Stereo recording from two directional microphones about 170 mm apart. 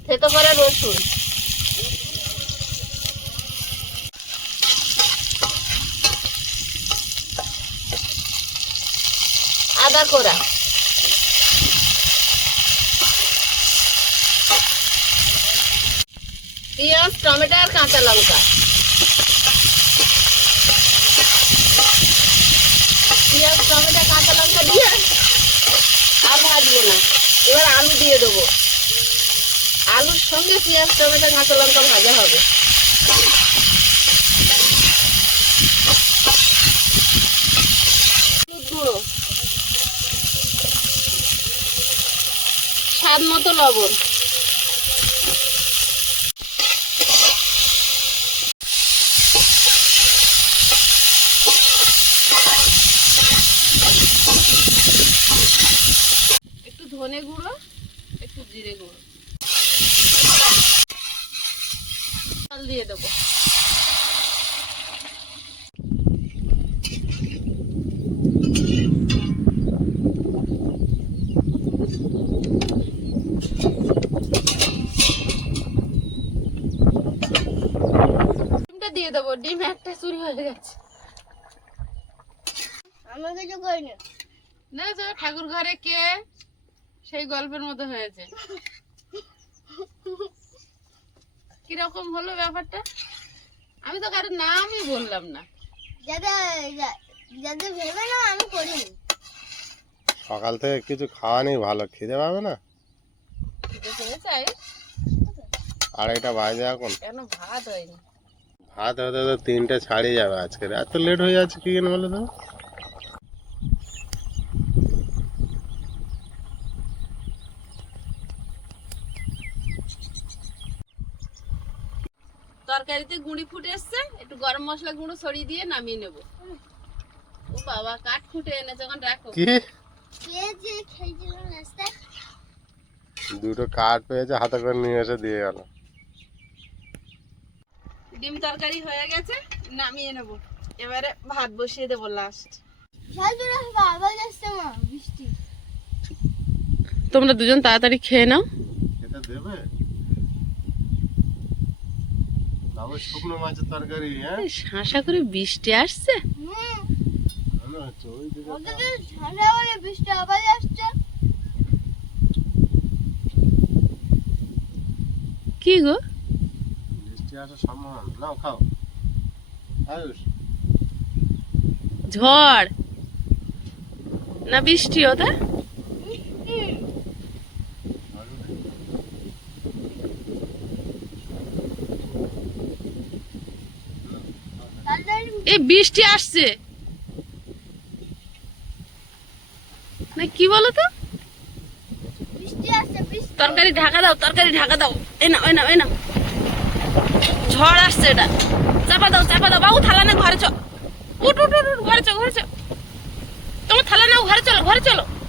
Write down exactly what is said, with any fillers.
থেতো করা রসুন, আদা কোড়া, পেঁয়াজ, টমেটো আর কাঁচা লঙ্কা, পেঁয়াজ টমেটো কাঁচা লঙ্কা দিয়ে আর ভাজবো না, এবার আলু দিয়ে দেবো। আলুর সঙ্গে পেঁয়াজ টমেটো কাঁচা লঙ্কা ভাজা হবে। গুঁড়ো, স্বাদ মতো লবণ, একটু ধনে গুঁড়ো, একটু জিরে গুঁড়ো, জল দিয়ে দেবো। ডিমটা দিয়ে দেবো, ডিম একটা চুরি হয়ে গেছে। আমার কিছু করিনি না, ঠাকুর ঘরে কে সেই গল্পের মতো হয়েছে। কিরকম হলো ব্যাপারটা? আমি তো কারোর নামই বললাম না। ভেবে না আমি করিনি। সকাল থেকে কিছু খাওয়া নেই, ভালো খিদে পাবে না? আড়াইটা বাজে এখন, কেন ভাত হয়নি? ভাত হতে তো তিনটে ছাড়িয়ে যাবে আজকে। এত লেট হয়ে যাচ্ছে কি কেন বলো তো? তরকারিতে গুঁড়ি ফুটে এসছে, একটু গরম মশলা গুঁড়ো ছড়িয়ে দিয়ে নামিয়ে নেব। ও বাবা, কাঠ ফুটে এনে যখন রাখো। কি পেয়েছে? খেয়েছিল রাস্তায় দুটো কাঠ পেয়েছে, হাতে করে নিয়ে এসে দিয়ে গেল। ডিম তরকারি হয়ে গেছে, নামিয়ে নেব। এবারে ভাত বসিয়ে দেবো লাস্ট। তোমরা দুজন তাড়াতাড়ি খেয়ে নাও। এটা দেবে শুকনো মাছের তরকারি। হ্যাঁ, শাঁসা করে বৃষ্টি আসছে। কি গো, বৃষ্টি আসার সম্ভাবনা? নাও খাও। ঝড় না বৃষ্টি? ওটা এই বৃষ্টি আসছে না, কি বলো তো? তরকারি ঢাকা দাও, তরকারি ঢাকা দাও। এই না, এই না, এই না, ঝড় আসছে। এটা চাপা দাও, চাপা দাও। বাবু থালা না, ঘরে চল। উঠ উঠ উঠ, ঘরে চল, ঘরে চল। তোমার থালা নাও, ঘরে চলো, ঘরে চলো।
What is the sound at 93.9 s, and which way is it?
Speech, 20° left (ahead or behind).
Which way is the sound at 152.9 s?
Centre (ahead or behind).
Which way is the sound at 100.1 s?
15° left (ahead or behind).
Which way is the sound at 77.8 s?
10° right (ahead or behind).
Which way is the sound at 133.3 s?
Centre (ahead or behind).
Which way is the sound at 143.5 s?
30° left (ahead or behind).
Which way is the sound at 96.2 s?
20° right (ahead or behind).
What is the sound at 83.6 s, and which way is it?
Speech, 10° right (ahead or behind).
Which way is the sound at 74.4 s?
40° left (ahead or behind).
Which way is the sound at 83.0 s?
10° right (ahead or behind).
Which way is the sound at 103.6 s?
15° left (ahead or behind).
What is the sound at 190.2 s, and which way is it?
Speech, centre (ahead or behind).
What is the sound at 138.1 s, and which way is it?
A woman's voice, 45° left (ahead or behind).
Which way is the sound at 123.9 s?
Centre (ahead or behind).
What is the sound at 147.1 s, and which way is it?
Speech, centre (ahead or behind).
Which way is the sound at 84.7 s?
10° left (ahead or behind).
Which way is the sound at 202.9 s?
Centre (ahead or behind).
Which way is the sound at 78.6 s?
5° left (ahead or behind).